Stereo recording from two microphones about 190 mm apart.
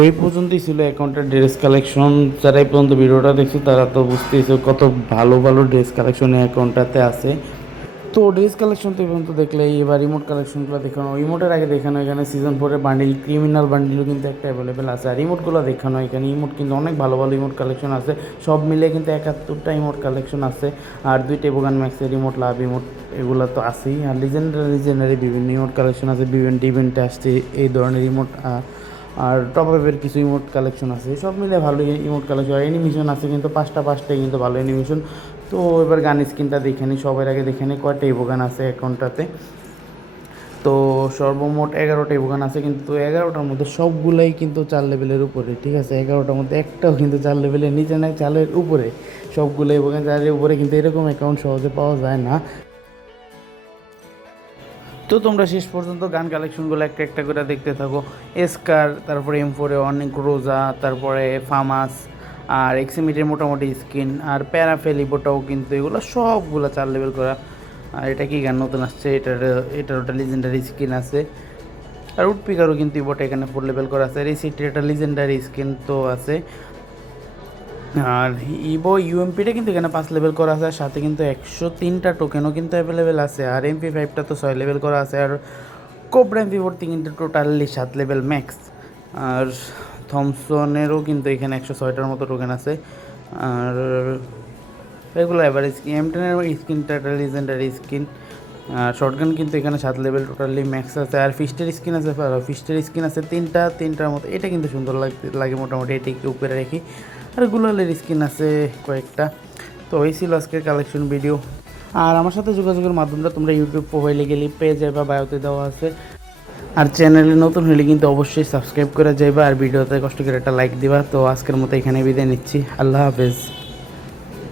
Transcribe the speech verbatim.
এই পর্যন্তই ছিল অ্যাকাউন্টের ড্রেস কালেকশন। যারা এই পর্যন্ত ভিডিওটা দেখছো তারা তো বুঝতেইছো কত ভালো ভালো ড্রেস কালেকশন এই অ্যাকাউন্টটাতে আছে। তো ড্রেস কালেকশন তো এই পর্যন্ত দেখলে, এবার রিমোট কালেকশনগুলো দেখানো। রিমোটের আগে দেখানো এখানে সিজন ফোরের বান্ডিল, ক্রিমিনাল বান্ডিলও কিন্তু একটা অ্যাভেলেবেল আছে। আর রিমোটগুলো দেখানো এখানে ইমোট কিন্তু অনেক ভালো ভালো ইমোট কালেকশন আছে, সব মিলে কিন্তু একাত্তরটা ইমোট কালেকশন আছে। আর দুইটা বোগান ম্যাক্সের রিমোট, লাভ ইমোট এগুলো তো আছেই। আর লিজেন্ডারি লিজেন্ডারি বিভিন্ন ইমোট কালেকশন আছে, বিভিন্ন ইভেন্টে আসছে এই ধরনের ইমোট। আর টপ আপের কিছু ইমোট কালেকশন আছে, সব মিলে ভালো ইমোট কালেকশন। আর অ্যানিমেশন আছে কিন্তু পাঁচটা পাঁচটাই কিন্তু ভালো অ্যানিমেশন। তো এবার গান স্ক্রিনটা দেখে নিই, সবার আগে দেখে নিই কয়টা ইভোগান আছে অ্যাকাউন্টটাতে। তো সর্বমোট এগারোটা ইভোগান আছে, কিন্তু এগারোটার মধ্যে সবগুলাই কিন্তু চার লেভেলের উপরে, ঠিক আছে। এগারোটার মধ্যে একটাও কিন্তু চার লেভেলের নিচে নেয়, চালের উপরে সবগুলো ইভোগান। চারের উপরে কিন্তু এরকম অ্যাকাউন্ট সহজে পাওয়া যায় না। তো তোমরা শেষ পর্যন্ত গান কালেকশনগুলো একটা একটা করে দেখতে থাকো। এসকার, তারপরে এম ফোরে অনেক রোজা, তারপরে ফামাস, আর এক্সিমিটের মোটামুটি স্কিন, আর প্যারাফেল ইবোটাও কিন্তু এগুলো সবগুলো চার লেভেল করা। আর এটা কি গান নতুন আসছে, এটার এটার ওটা লিজেন্ডারি স্কিন আছে। আর উডপিকারও কিন্তু ইবোটা এখানে ফোর লেভেল করা আছে। আর এই সিটির একটা লিজেন্ডারি স্কিন তো আছে। আর ইভো ইউএমপিটা কিন্তু এখানে পাঁচ লেভেল করা আছে, আর সাথে কিন্তু একশো তিনটা টোকেনও কিন্তু অ্যাভেলেবেল আছে। আর এমপি ফাইভটা তো ছয় লেভেল করা আছে। আর কোবরা এমপি ফোরটি কিন্তু টোটালি সাত লেভেল ম্যাক্স। আর থমসনেরও কিন্তু এখানে একশো ছয়টার মতো টোকেন আছে। আর এগুলো অ্যাভারেজ এম টেনের স্কিনটা একটা লিজেন্ডারি স্কিন। আর শর্টগান কিন্তু এখানে সাত লেভেল টোটালি ম্যাক্স আছে। আর ফিস্টের স্কিন আছে, ফিস্টের স্কিন আছে তিনটা তিনটার মতো, এটা কিন্তু সুন্দর লাগতে লাগে মোটামুটি, এটাকে উপরে রাখি। আর গুলালের স্কিন আছে কয়েকটা। তো এই ছিল আজকের কালেকশন ভিডিও। আর আমার সাথে যোগাযোগের মাধ্যমটা তোমরা ইউটিউব প্রোফাইলে গেলে পেয়ে যাবে, বায়োতে দেওয়া আছে। আর চ্যানেলে নতুন হলে কিন্তু অবশ্যই সাবস্ক্রাইব করে যাইবা, আর ভিডিওতে কষ্ট করে একটা লাইক দিবা। তো আজকের মতো এখানে বিদায় নিচ্ছি, আল্লাহ হাফেজ।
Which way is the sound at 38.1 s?
5° left (ahead or behind).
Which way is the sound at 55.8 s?
15° right (ahead or behind).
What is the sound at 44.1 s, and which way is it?
A woman's voice, 30° right (ahead or behind).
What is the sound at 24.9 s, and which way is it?
Speech, 25° right (ahead or behind).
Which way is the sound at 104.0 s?
5° left (ahead or behind).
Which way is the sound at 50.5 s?
25° right (ahead or behind).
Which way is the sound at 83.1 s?
10° left (ahead or behind).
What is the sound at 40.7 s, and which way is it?
Speech, 5° right (ahead or behind).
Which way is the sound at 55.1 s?
40° right (ahead or behind).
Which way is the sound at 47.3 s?
Centre (ahead or behind).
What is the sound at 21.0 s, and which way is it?
Speech, 5° right (ahead or behind).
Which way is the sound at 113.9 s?
5° right (ahead or behind).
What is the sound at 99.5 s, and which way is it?
Speech, 10° left (ahead or behind).